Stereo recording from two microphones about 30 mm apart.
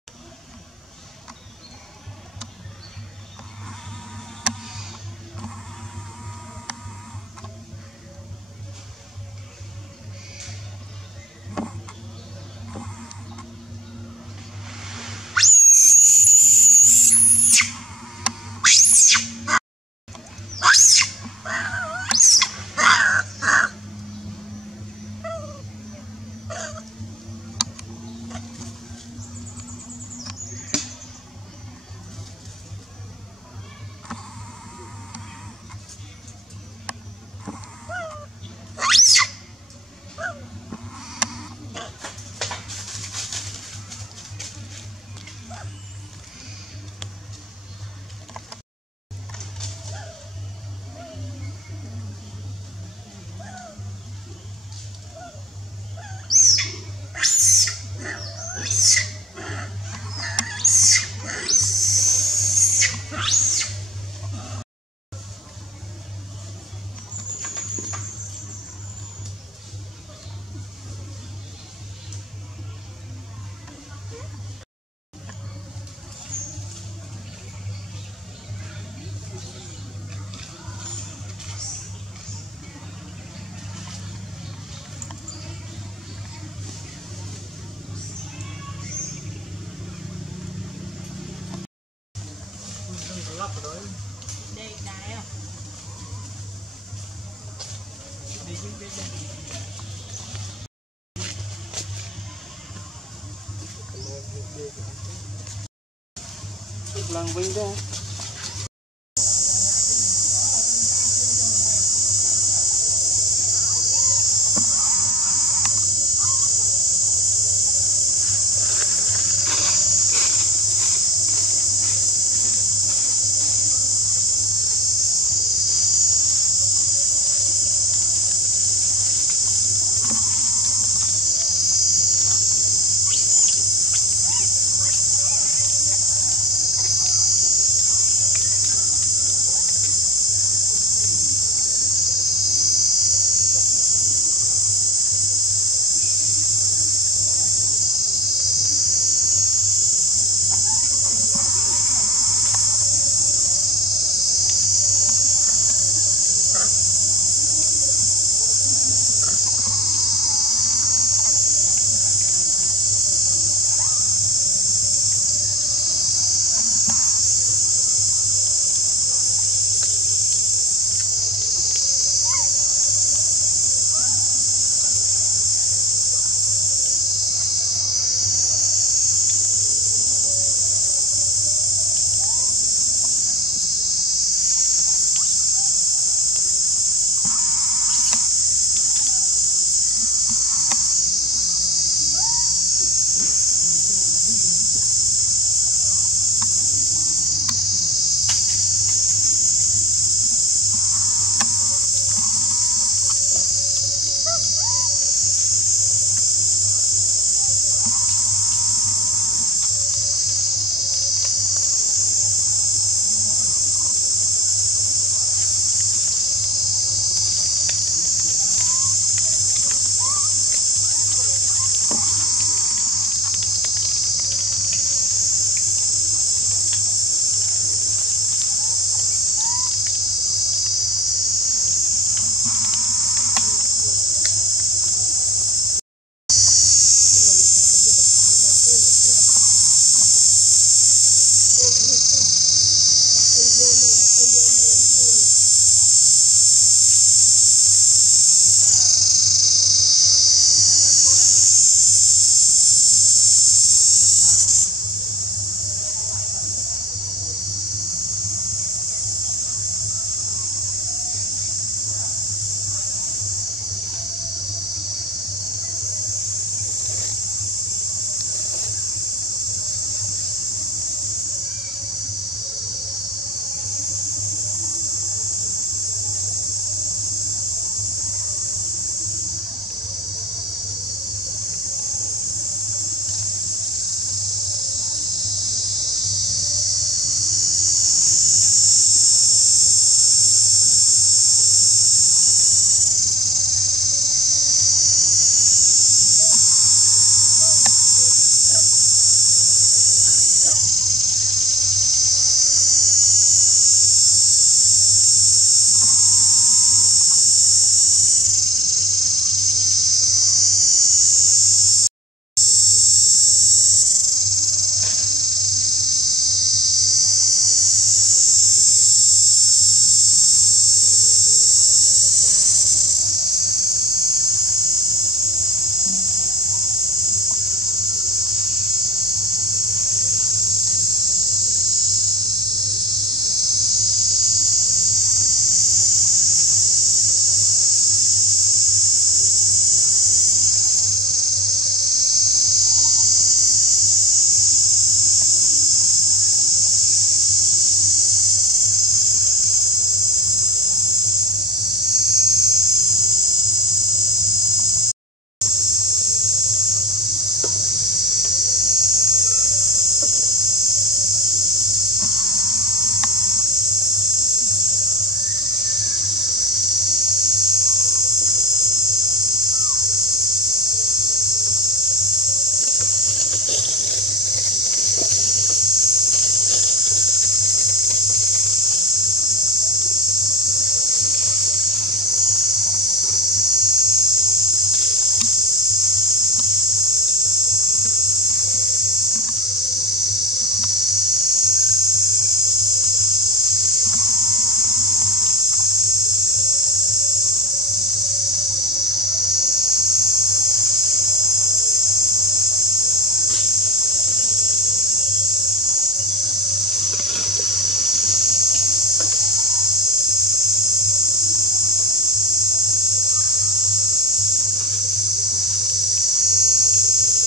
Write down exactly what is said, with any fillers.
Đây đáy à? Đây chứ bên đây. Lần vinh đó.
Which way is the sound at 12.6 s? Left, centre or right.
Centre.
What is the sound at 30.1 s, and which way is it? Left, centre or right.
Mouse, centre.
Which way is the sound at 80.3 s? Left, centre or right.
Centre.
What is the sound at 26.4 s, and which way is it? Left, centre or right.
Hiccup, centre.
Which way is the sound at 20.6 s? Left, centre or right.
Centre.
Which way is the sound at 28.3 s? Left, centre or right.
Centre.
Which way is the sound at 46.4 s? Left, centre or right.
Centre.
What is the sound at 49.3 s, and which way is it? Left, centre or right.
Horse, centre.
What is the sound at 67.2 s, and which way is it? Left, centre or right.
Patter, centre.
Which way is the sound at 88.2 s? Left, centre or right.
Centre.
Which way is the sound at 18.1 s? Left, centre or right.
Centre.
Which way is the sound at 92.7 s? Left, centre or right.
Centre.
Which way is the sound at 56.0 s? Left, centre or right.
Centre.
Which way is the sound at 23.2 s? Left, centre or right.
Centre.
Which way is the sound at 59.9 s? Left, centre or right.
Centre.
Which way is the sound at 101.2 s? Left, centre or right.
Right.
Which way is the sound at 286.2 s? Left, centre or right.
Centre.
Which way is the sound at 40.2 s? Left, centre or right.
Centre.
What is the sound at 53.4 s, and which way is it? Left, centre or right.
Music, centre.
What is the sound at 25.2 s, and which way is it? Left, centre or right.
Dog, centre.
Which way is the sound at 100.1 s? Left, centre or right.
Centre.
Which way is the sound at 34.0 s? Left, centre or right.
Centre.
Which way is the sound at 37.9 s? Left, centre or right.
Centre.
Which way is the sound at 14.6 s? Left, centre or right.
Centre.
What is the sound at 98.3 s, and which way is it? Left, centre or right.
Speech, centre.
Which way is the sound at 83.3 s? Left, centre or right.
Centre.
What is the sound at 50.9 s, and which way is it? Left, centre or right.
Music, centre.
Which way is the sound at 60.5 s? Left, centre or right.
Centre.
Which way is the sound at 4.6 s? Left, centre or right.
Centre.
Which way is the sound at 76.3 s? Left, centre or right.
Left.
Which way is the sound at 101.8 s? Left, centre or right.
Centre.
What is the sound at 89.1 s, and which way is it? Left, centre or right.
Vehicle, centre.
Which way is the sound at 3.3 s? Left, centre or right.
Centre.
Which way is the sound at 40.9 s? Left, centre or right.
Centre.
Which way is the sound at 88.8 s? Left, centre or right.
Centre.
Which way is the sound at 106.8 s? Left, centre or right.
Centre.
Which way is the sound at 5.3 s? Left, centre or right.
Centre.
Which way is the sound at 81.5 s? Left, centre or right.
Centre.